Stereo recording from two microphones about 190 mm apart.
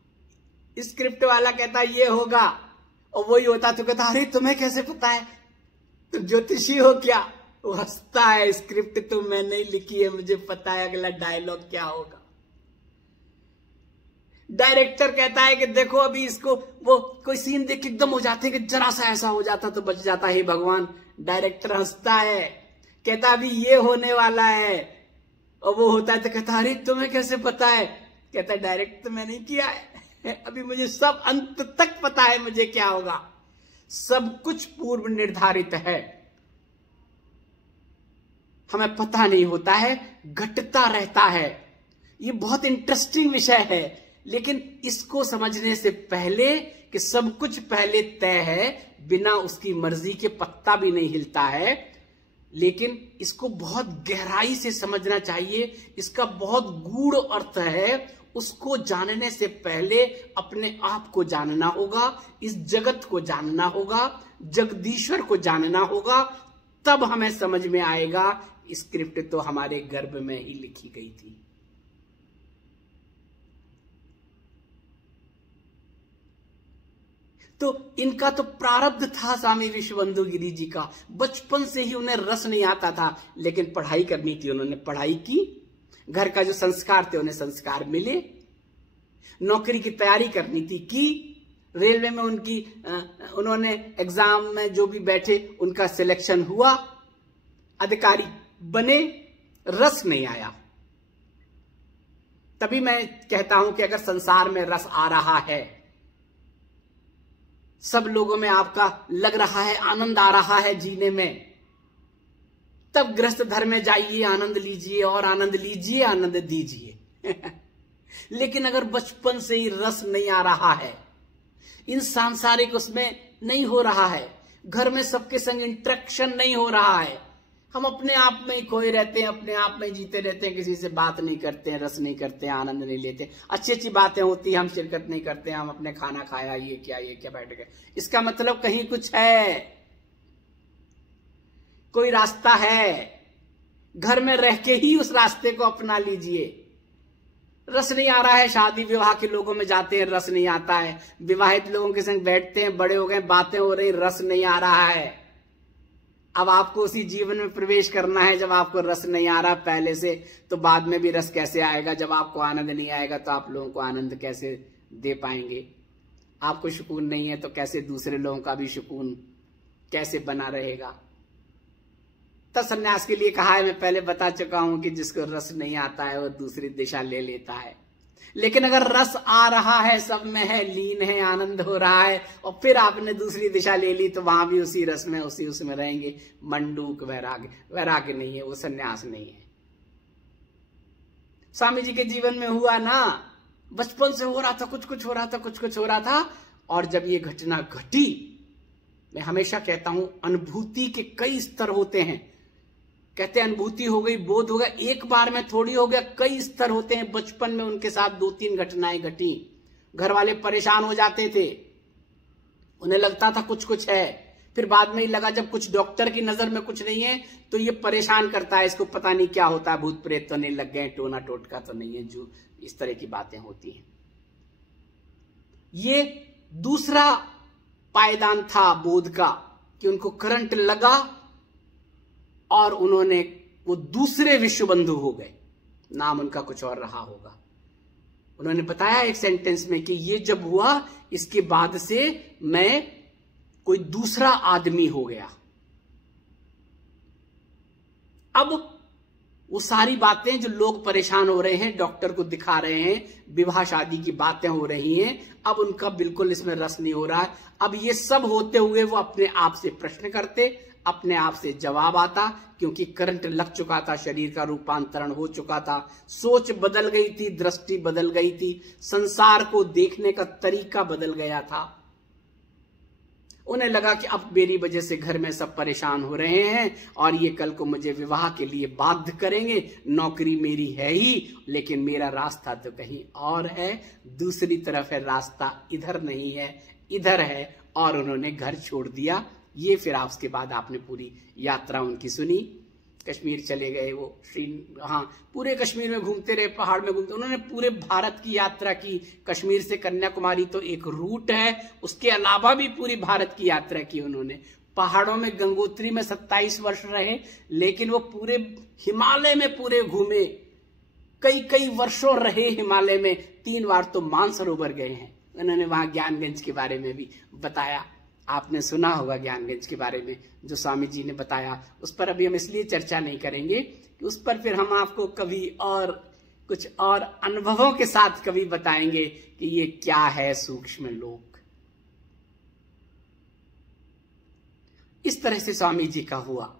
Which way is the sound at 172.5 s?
15° left (ahead or behind).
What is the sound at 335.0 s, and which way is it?
A man's voice, 15° left (ahead or behind).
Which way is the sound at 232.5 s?
15° left (ahead or behind).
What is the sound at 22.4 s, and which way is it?
A man's voice, 15° left (ahead or behind).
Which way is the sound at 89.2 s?
15° left (ahead or behind).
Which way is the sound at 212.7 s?
15° left (ahead or behind).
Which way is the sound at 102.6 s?
15° left (ahead or behind).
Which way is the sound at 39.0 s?
15° left (ahead or behind).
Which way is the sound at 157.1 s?
15° left (ahead or behind).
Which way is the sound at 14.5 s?
15° left (ahead or behind).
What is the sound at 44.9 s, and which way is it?
A woman's voice, 15° left (ahead or behind).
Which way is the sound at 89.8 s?
15° left (ahead or behind).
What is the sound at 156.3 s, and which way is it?
A woman's voice, 15° left (ahead or behind).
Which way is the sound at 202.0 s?
15° left (ahead or behind).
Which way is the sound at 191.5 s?
15° left (ahead or behind).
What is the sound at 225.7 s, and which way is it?
A woman's voice, 15° left (ahead or behind).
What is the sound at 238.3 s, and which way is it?
A woman's voice, 15° left (ahead or behind).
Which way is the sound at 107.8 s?
15° left (ahead or behind).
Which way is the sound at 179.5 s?
15° left (ahead or behind).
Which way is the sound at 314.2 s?
15° left (ahead or behind).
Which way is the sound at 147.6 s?
15° left (ahead or behind).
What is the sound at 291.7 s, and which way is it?
A man's voice, 15° left (ahead or behind).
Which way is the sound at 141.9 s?
15° left (ahead or behind).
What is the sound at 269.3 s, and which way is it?
A man's voice, 20° left (ahead or behind).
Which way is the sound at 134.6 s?
15° left (ahead or behind).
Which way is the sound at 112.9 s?
15° left (ahead or behind).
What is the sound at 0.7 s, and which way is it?
A woman's voice, 15° left (ahead or behind).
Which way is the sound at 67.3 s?
15° left (ahead or behind).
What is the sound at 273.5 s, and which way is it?
A man's voice, 15° left (ahead or behind).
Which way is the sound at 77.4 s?
15° left (ahead or behind).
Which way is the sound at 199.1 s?
15° left (ahead or behind).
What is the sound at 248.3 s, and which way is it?
A woman's voice, 15° left (ahead or behind).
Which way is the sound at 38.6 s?
15° left (ahead or behind).